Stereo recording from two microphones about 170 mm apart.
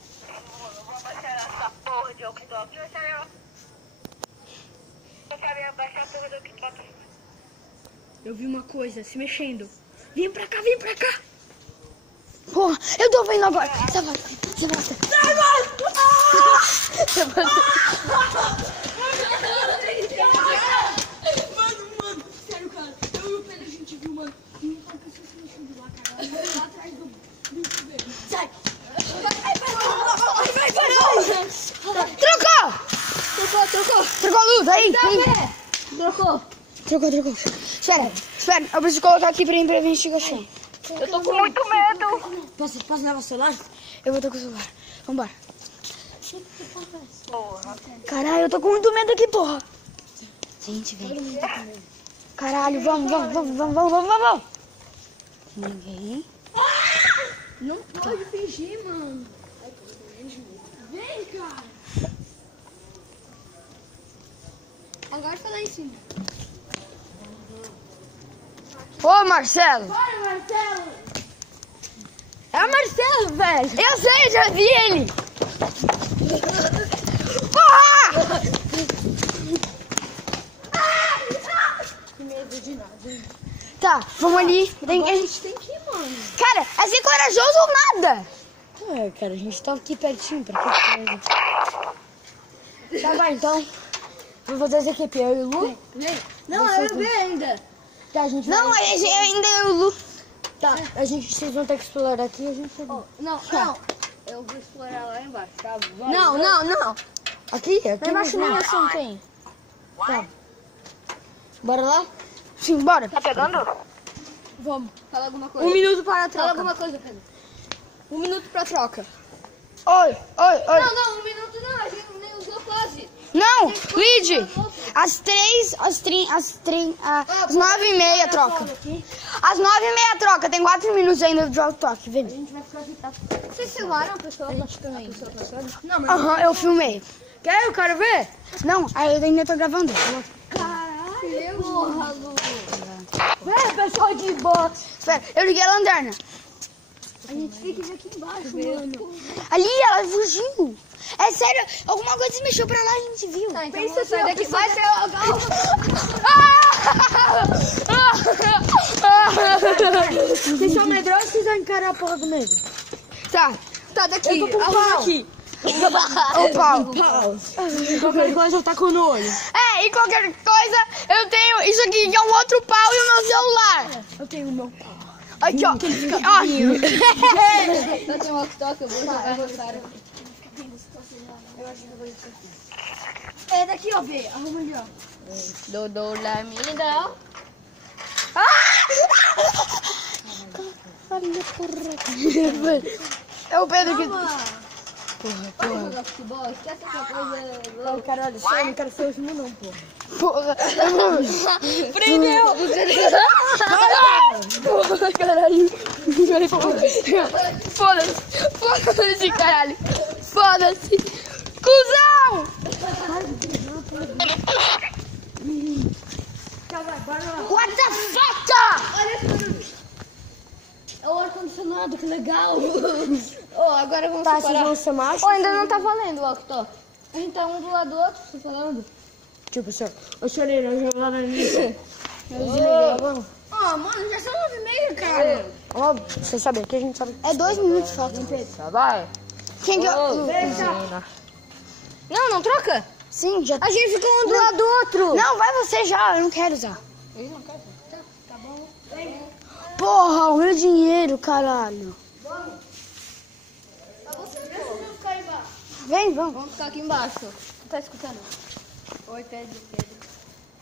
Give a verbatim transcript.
Não vou abaixar essa porra de walkie-talkie. Eu sabia abaixar a porra do walkie-talkie. Eu vi uma coisa se mexendo. Vem pra cá, vem pra cá. Porra, eu tô vendo agora. Sebastião, Sebastião. Sebastião. Mano, mano, sério, cara. Eu e o Pedro, a gente viu, mano. E uma pessoa se mexendo lá, cara. Lá atrás do chuveiro. Sai. Vai, vai, vai, vai, vai. Trocou. Trocou, trocou. Trocou a luz, aí. Trocou. Trocou, trocou. Espera, espera. Eu preciso colocar aqui pra investigação. Eu tô com muito medo. Posso, posso levar o celular? Eu vou estar com o celular. Vambora. Porra. Caralho, eu tô com muito medo aqui, porra. Gente, vem. Caralho, vamos, vamos, vamos, vamos, vamos, vamos, vamos. Tem ninguém? Não pode fingir, mano. Vem, cara. Agora tá lá em cima. Ô, Marcelo! Bora, Marcelo! É o Marcelo, velho! Eu sei, já vi ele! Porra! Que medo de nada. Tá, vamos ali. Tem... A gente tem que ir, mano. Cara, é ser corajoso ou nada? É, cara, a gente tá aqui pertinho. Pra que coisa? Tá bom, então. Vou fazer essa equipe. Eu e o Lu? Vem. Não, eu vi ainda. Tá, a gente não, vai... eu ainda eu e o Lu. Tá, a gente, vocês vão ter que explorar aqui e a gente... Oh, não, tá. Não. Eu vou explorar lá embaixo, tá? Vai, não, vai. não, não. Aqui? Aqui lá embaixo nem assim tem. Tá. Bora lá? Sim, bora. Tá pegando? Vamos. Fala alguma coisa. Um minuto para a troca. Fala alguma coisa, Pedro. Um minuto pra troca. Oi, oi, oi. Não, não, um minuto não. A gente nem usou quase. Não, Lid, às três, às três, às três, às nove e meia troca. Às nove e meia troca, tem quatro minutos ainda de walkie-talkie, vem. A gente vai ficar aqui, tá? Vocês filmaram a pessoa também? Aham, eu filmei. Quer? Eu quero ver? Não, aí eu ainda tô gravando. Caralho, porra, Lu. Vem, pessoal de boa. Espera, eu liguei a lanterna. A gente fica aqui embaixo, mano. Ali, ela fugiu. É sério, alguma coisa se mexeu pra lá, a gente viu. Tá, então pensa assim, daqui vai ser legal. Vocês são medrosos, vocês vão encarar a porra do medo. Tá, tá daqui, eu tô com pau. Aqui. O pau. Qualquer coisa tá com o olho. É, e qualquer coisa, eu tenho isso aqui, que é um outro pau e o meu celular. Eu tenho o meu pau. Aqui, ó. Ó. Eu tenho um walkie-talkie, eu vou jogar meu cara. Eu acho que eu vou isso aqui. É daqui, ó, Vê. Arruma ali, ó. Dodô lá, milindão. Olha, porra. É o Pedro que... Porra, porra. Pode jogar futebol? Esquece essa coisa... Não, caralho, só eu não quero ser o último não, porra. Porra. Prendeu. Porra, caralho. Foda-se. Foda-se, caralho. Foda-se. Cusão! What the fuck? Olha isso. É o ar-condicionado, que legal. Oh, agora vamos tá, separar. Vão ser machos, oh, ainda não tá valendo o walkie-talkie. A gente tá um do lado do outro, você falando. Tipo, senhor. Ô, senhoreira, eu já vou na minha. Vamos. Oh, mano, já são nove e meia, cara. Ó, oh, você sabe que a gente sabe. É dois minutos falta, Pedro. Vai. Quem que eu... Não, não troca? Sim, já... A gente ficou um do lado do outro. Não, vai você já, eu não quero usar. Eu não quero usar. Tá, tá bom. Vem. Porra, o meu dinheiro, caralho. Vamos. Tá você, vamos ficar embaixo. Vem, vamos. Vamos ficar aqui embaixo. Tá escutando? Oi, Pedro, Pedro.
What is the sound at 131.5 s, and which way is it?
A woman's voice, 15° left (ahead or behind).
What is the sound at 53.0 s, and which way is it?
Speech, 30° left (ahead or behind).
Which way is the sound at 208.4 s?
25° left (ahead or behind).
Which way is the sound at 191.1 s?
15° left (ahead or behind).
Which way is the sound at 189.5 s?
25° left (ahead or behind).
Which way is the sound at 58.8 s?
50° right (ahead or behind).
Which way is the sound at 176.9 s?
25° right (ahead or behind).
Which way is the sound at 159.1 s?
15° left (ahead or behind).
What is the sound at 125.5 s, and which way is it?
A woman's voice, 20° right (ahead or behind).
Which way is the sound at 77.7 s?
25° right (ahead or behind).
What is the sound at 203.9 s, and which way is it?
Speech, 10° right (ahead or behind).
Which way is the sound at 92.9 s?
50° right (ahead or behind).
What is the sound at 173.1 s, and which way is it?
A child's voice, 20° left (ahead or behind).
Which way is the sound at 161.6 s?
15° left (ahead or behind).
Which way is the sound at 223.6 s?
45° right (ahead or behind).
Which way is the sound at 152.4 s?
55° left (ahead or behind).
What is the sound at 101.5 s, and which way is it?
Speech, 35° right (ahead or behind).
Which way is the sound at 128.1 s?
25° left (ahead or behind).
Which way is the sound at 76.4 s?
55° left (ahead or behind).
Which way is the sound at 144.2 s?
15° left (ahead or behind).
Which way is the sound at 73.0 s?
20° left (ahead or behind).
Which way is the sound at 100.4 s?
40° right (ahead or behind).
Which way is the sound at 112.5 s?
10° left (ahead or behind).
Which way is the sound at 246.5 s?
55° left (ahead or behind).